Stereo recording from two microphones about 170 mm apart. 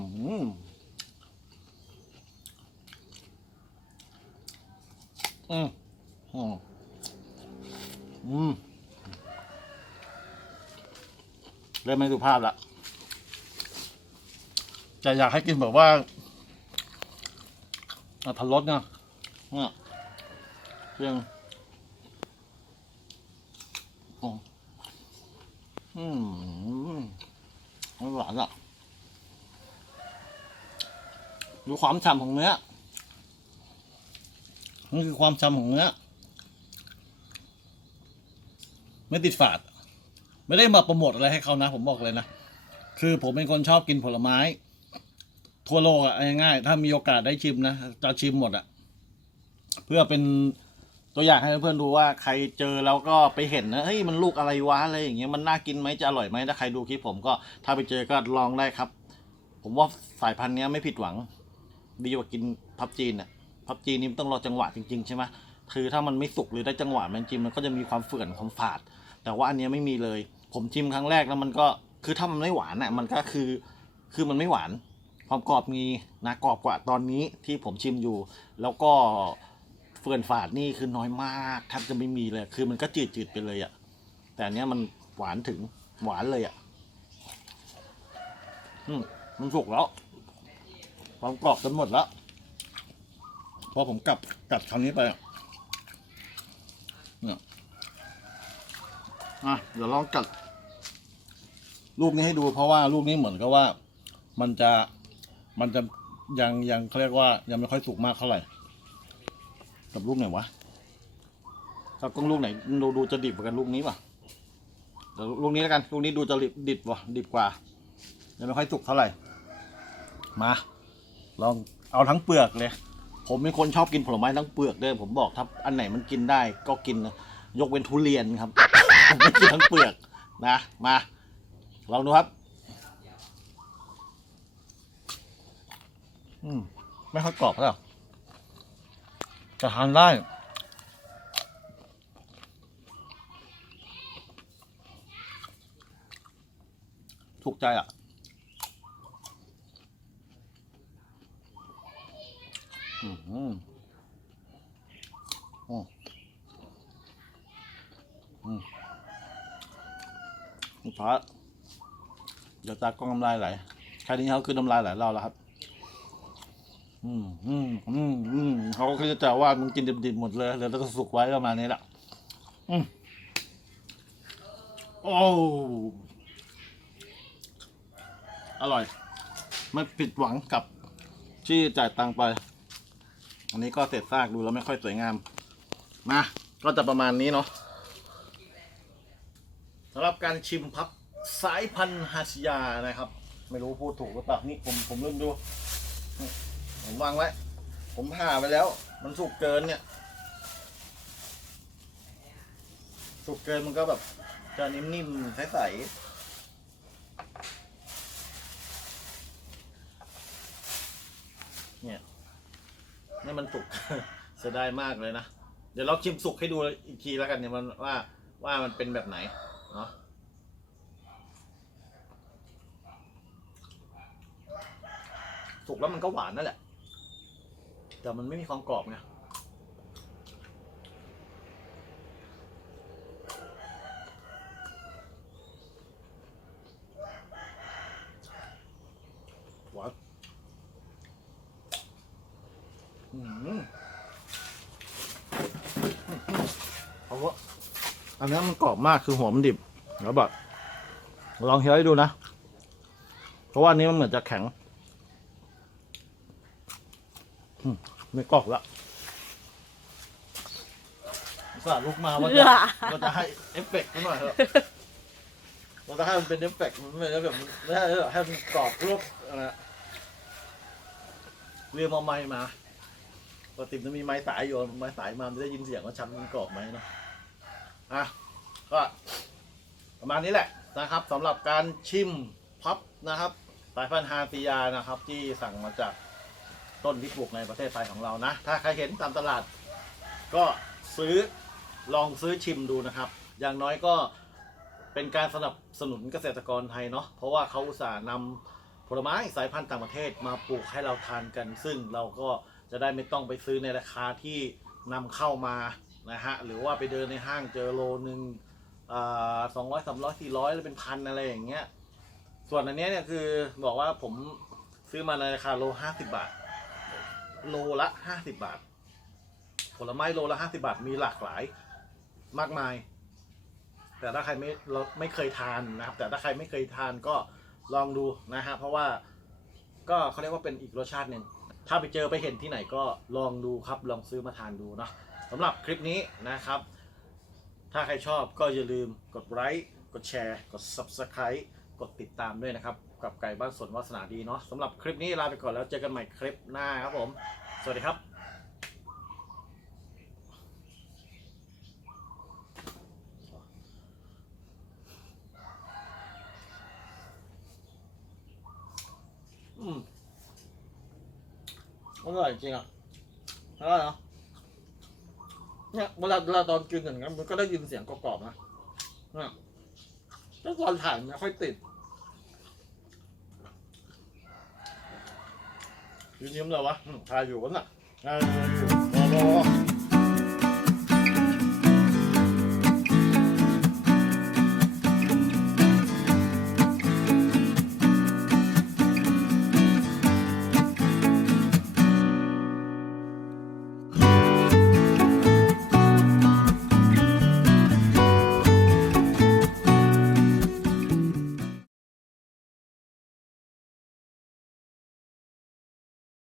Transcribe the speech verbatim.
อืมอืมอืมอืมเริ่มไม่สุภาพละแต่อยากให้กินแบบว่าอัตรสนะเนี่ยเพียงอืมหวานอ่ะดูความฉ่ำของเนื้อนี่คือความฉ่ำของเนื้อไม่ติดฝาดไม่ได้มาโปรโมทอะไรให้เขานะผมบอกเลยนะคือผมเป็นคนชอบกินผลไม้ทั่วโลกอะง่ายๆถ้ามีโอกาสได้ชิมนะจะชิมหมดอะเพื่อเป็นตัวอย่างให้เพื่อนๆดูว่าใครเจอแล้วก็ไปเห็นนะเฮ้ยมันลูกอะไรวะอะไรอย่างเงี้ยมันน่ากินไหมจะอร่อยไหมถ้าใครดูคลิปผมก็ถ้าไปเจอก็ลองได้ครับผมว่าสายพันธุ์นี้ไม่ผิดหวังดีกว่ากินพับจีนอะพับจีนนี่ต้องรอจังหวะจริงๆใช่ไหมคือถ้ามันไม่สุกหรือได้จังหวะมันจริงมันก็จะมีความเฝื่อนความฝาดแต่ว่าอันนี้ไม่มีเลยผมชิมครั้งแรกแล้วมันก็คือถ้ามันไม่หวานอ่ะมันก็คือคือมันไม่หวานความกรอบมีนะกรอบกว่าตอนนี้ที่ผมชิมอยู่แล้วก็เฟื่อนฝาดนี่คือน้อยมากแทบจะไม่มีเลยคือมันก็จืดจืดไปเลยอ่ะแต่อันนี้มันหวานถึงหวานเลยอ่ะอืมมันสุกแล้วความกรอบจนหมดแล้วพอผมกลับกัดคำนี้ไปเนี่ยอ่ะเดี๋ยวลองกัดลูกนี้ให้ดูเพราะว่าลูกนี้เหมือนกับว่ามันจะมันจะยังยังเขาเรียกว่ายังไม่ค่อยสุกมากเท่าไหร่กับลูกไหนวะถ้ากล้องลูกไหนดูดูจะดิบกว่ากันลูกนี้ป่ะเดี๋ยวลูกนี้แล้วกันลูกนี้ดูจะดิบดิบว่ะดิบกว่ายังไม่ค่อยสุกเท่าไหร่มาลองเอาทั้งเปลือกเลยผมเป็นคนชอบกินผลไม้ทั้งเปลือกด้วยผมบอกถ้าอันไหนมันกินได้ก็กินนะยกเว้นทุเรียนครับผมไม่กินทั้งเปลือกนะมาลองดูครับอืมไม่ค่อยกรอบแล้วจะทานได้ถูกใจอ่ะอืมอืมอืมอืมลูกค้าเดี๋ยวตากล้องน้ำลายไหลแค่นี้เขาคือน้ำลายไหลเราแล้วครับอืมอืมอืมอืมเขาก็จะว่ามึงกินดิบๆหมดเลยแล้วก็สุกไว้ประมาณนี้แหละอืมโอ้อร่อยไม่ผิดหวังกับที่จ่ายตังค์ไปอันนี้ก็เศษซากดูแล้วไม่ค่อยสวยงามมาก็จะประมาณนี้เนาะสำหรับการชิมพับสายพันธุ์ฮาชิยานะครับไม่รู้พูดถูกหรือเปล่านี่ผมผมเริ่มดูผมวางไว้ผมผ่าไปแล้วมันสุกเกินเนี่ยสุกเกินมันก็แบบจะนิ่มๆใสๆเนี่ยนี่มันสุก เสียดายมากเลยนะเดี๋ยวเราชิมสุกให้ดูอีกทีแล้วกันเนี่ยมันว่าว่ามันเป็นแบบไหนเนาะ สุกแล้วมันก็หวานนั่นแหละแต่มันไม่มีความกรอบไงหวานอืมเอาวะอันนี้มันกรอบมากคือหัวมันดิบแล้วแบบลองเคี้ยวให้ดูนะเพราะว่านี้มันเหมือนจะแข็งไม่กรอบละสาลุกมาว่าจะเราจะให้เอฟเฟกต์หน่อยเถอะเราจะให้มันเป็นเอฟเฟกต์มันไม่ได้แบบไม่ได้ให้มันกรอบรูปอะไรเรียมเอาไม้มาปกติจะมีไม้สายอยู่ไม้สายมาไม่ได้ยินเสียงว่าชั้นมันกรอบไหมนะอ่ะก็ประมาณนี้แหละนะครับสำหรับการชิมพับนะครับสายพันธุ์ฮาติยานะครับที่สั่งมาจากต้นที่ปลูกในประเทศไทยของเรานะถ้าใครเห็นตามตลาดก็ซื้อลองซื้อชิมดูนะครับอย่างน้อยก็เป็นการสนับสนุนเกษตรกรไทยเนาะเพราะว่าเขาอุตส่าห์นำผลไม้สายพันธุ์ต่างประเทศมาปลูกให้เราทานกันซึ่งเราก็จะได้ไม่ต้องไปซื้อในราคาที่นำเข้ามานะฮะหรือว่าไปเดินในห้างเจอโลนึงสองร้อยสามร้อยสี่ร้อยแล้วเป็นพันอะไรอย่างเงี้ยส่วนอันนี้เนี่ยคือบอกว่าผมซื้อมาในราคาโลห้าสิบบาทโลละห้าสิบบาทผลไม้โลละห้าสิบบาทมีหลากหลายมากมายแต่ถ้าใครไม่เราไม่เคยทานนะครับแต่ถ้าใครไม่เคยทานก็ลองดูนะฮะเพราะว่าก็เขาเรียกว่าเป็นอีกรสชาติหนึ่งถ้าไปเจอไปเห็นที่ไหนก็ลองดูครับลองซื้อมาทานดูนะสำหรับคลิปนี้นะครับถ้าใครชอบก็อย่าลืมกดไลค์กดแชร์กด ซับสไครบ์ กดติดตามด้วยนะครับกับไก่บ้านสวนวาสนาดีเนาะสำหรับคลิปนี้ลาไปก่อนแล้วเจอกันใหม่คลิปหน้าครับผมสวัสดีครับอืมอร่อยจริงอ่ะอร่อยเนาะเนี่ยเวลาเวลาตอนกินอย่างเงี้ยมันก็ได้ยินเสียงกรอบๆนะเนี่ยแต่ตอนถ่ายมันไม่ค่อยติดยืนยิ้มเลยวะถ่ายอยู่กันน่ะถ่ายอยู่รอ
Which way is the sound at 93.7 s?
55° left (ahead or behind).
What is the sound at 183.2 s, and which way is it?
Speech, 5° left (ahead or behind).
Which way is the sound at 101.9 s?
20° left (ahead or behind).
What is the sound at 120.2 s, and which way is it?
Speech, 25° left (ahead or behind).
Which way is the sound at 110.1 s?
40° left (ahead or behind).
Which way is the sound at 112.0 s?
5° left (ahead or behind).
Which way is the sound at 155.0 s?
Centre (ahead or behind).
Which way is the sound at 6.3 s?
5° left (ahead or behind).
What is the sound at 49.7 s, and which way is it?
Speech, 50° left (ahead or behind).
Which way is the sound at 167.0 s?
Centre (ahead or behind).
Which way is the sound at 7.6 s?
5° left (ahead or behind).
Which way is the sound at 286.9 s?
Centre (ahead or behind).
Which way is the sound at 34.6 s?
55° left (ahead or behind).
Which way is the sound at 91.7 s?
30° left (ahead or behind).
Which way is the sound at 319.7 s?
5° left (ahead or behind).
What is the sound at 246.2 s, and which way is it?
Vehicle, centre (ahead or behind).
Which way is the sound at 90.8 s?
20° left (ahead or behind).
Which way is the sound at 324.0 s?
5° left (ahead or behind).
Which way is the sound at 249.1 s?
Centre (ahead or behind).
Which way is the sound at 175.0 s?
5° left (ahead or behind).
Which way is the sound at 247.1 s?
15° right (ahead or behind).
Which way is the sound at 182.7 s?
5° left (ahead or behind).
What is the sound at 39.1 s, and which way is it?
A man's voice, 65° left (ahead or behind).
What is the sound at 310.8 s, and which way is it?
Speech, centre (ahead or behind).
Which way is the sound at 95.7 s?
65° left (ahead or behind).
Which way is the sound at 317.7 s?
5° left (ahead or behind).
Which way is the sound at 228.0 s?
Centre (ahead or behind).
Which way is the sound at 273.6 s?
Centre (ahead or behind).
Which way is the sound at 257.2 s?
20° left (ahead or behind).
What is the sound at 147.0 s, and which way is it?
Chewing, 5° left (ahead or behind).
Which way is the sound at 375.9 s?
Centre (ahead or behind).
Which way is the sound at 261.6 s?
5° right (ahead or behind).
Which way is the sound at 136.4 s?
5° left (ahead or behind).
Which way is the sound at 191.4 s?
Centre (ahead or behind).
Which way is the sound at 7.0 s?
5° left (ahead or behind).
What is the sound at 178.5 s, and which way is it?
Speech, centre (ahead or behind).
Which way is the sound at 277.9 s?
Centre (ahead or behind).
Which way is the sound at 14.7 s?
Centre (ahead or behind).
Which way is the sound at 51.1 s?
30° left (ahead or behind).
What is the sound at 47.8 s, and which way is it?
Speech, 65° left (ahead or behind).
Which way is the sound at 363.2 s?
Centre (ahead or behind).